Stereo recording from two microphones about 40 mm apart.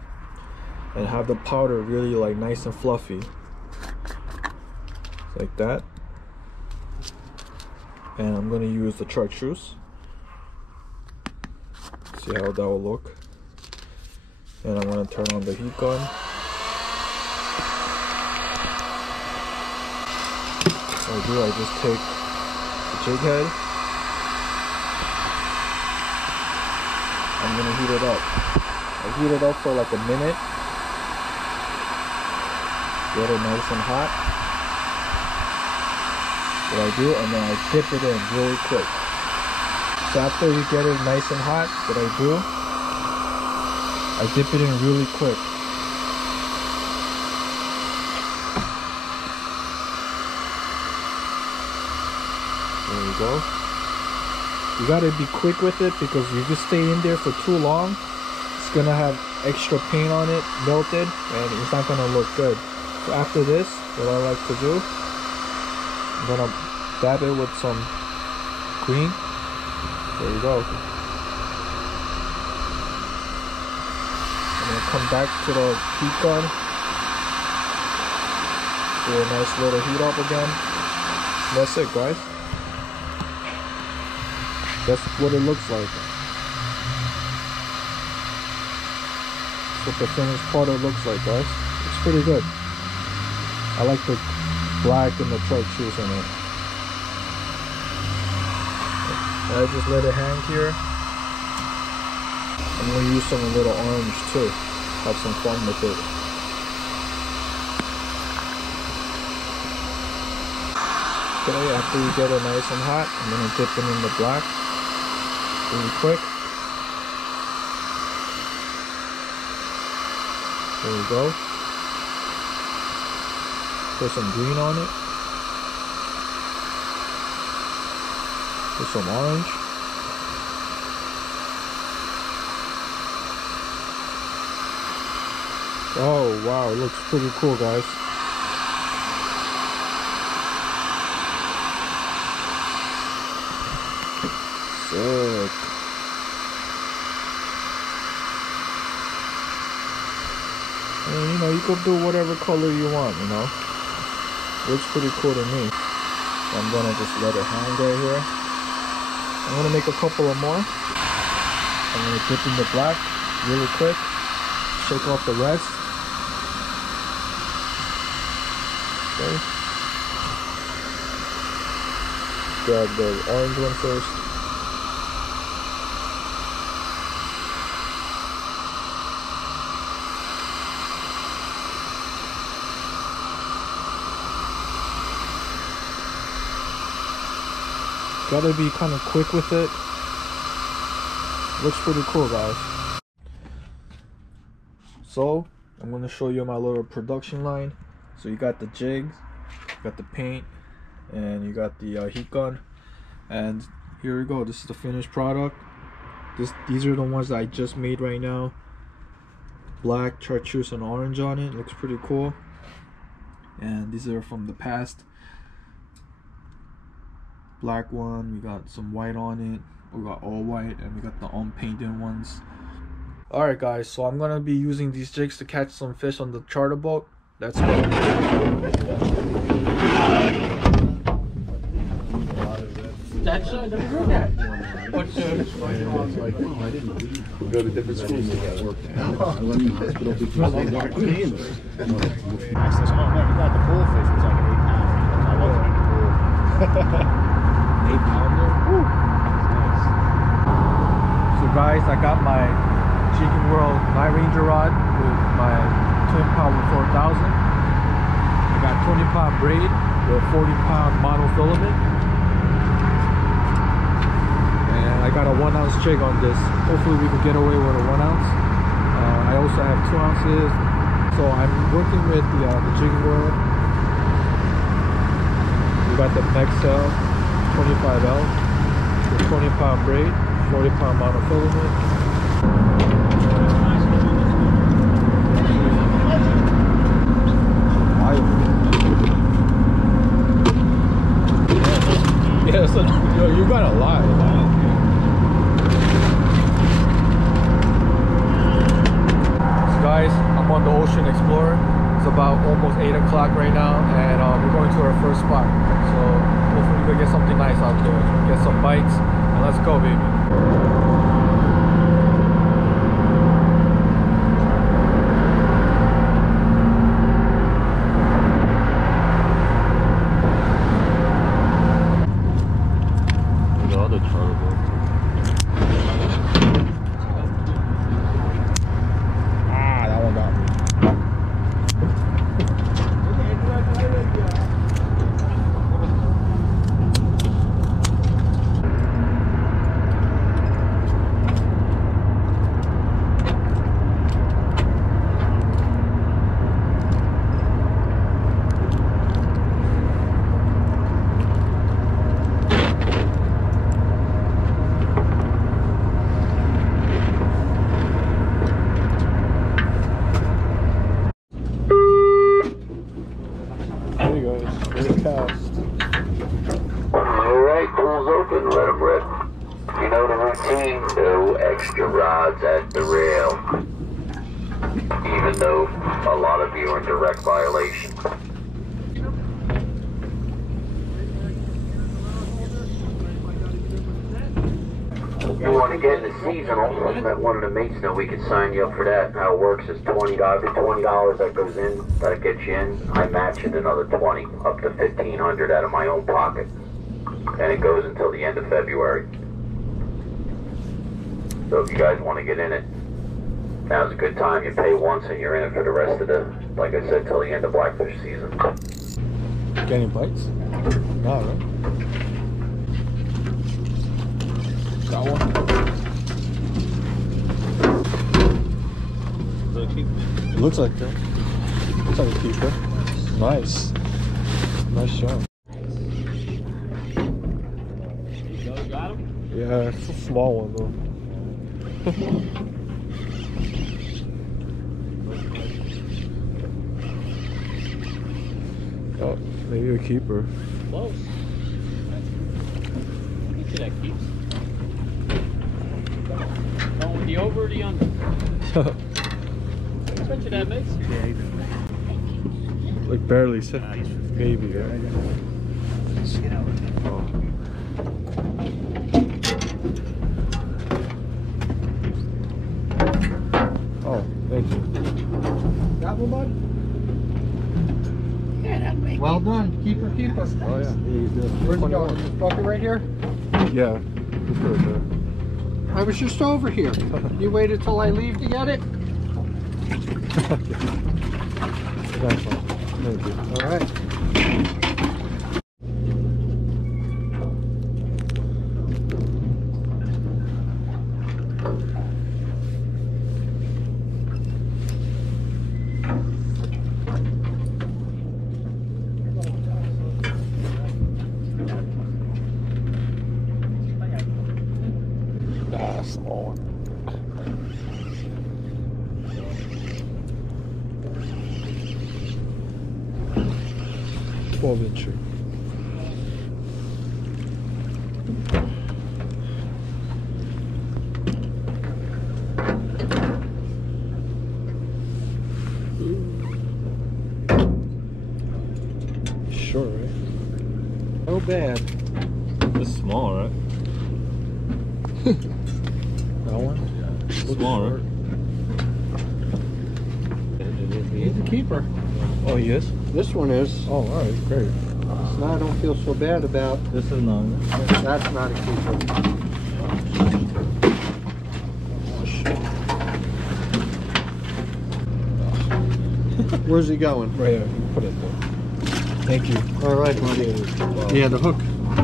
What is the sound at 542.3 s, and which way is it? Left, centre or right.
Speech, right.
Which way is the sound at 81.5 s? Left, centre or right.
Centre.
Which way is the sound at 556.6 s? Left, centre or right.
Centre.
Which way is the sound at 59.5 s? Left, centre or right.
Centre.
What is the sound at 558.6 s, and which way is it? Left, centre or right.
Speech, centre.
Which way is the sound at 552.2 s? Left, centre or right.
Centre.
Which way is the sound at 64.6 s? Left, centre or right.
Centre.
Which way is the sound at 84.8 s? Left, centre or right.
Centre.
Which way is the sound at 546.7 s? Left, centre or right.
Right.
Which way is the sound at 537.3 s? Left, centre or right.
Right.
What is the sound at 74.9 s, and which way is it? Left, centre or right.
Hair dryer, centre.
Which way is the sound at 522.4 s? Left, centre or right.
Right.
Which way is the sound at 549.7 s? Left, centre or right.
Right.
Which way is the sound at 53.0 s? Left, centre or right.
Centre.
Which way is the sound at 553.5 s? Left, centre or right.
Right.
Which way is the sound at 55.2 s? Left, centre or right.
Centre.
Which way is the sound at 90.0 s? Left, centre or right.
Centre.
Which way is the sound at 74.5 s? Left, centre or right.
Centre.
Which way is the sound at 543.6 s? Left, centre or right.
Centre.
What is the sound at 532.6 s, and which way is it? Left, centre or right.
Door, right.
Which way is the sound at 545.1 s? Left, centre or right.
Right.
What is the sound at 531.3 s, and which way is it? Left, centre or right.
Vehicle, right.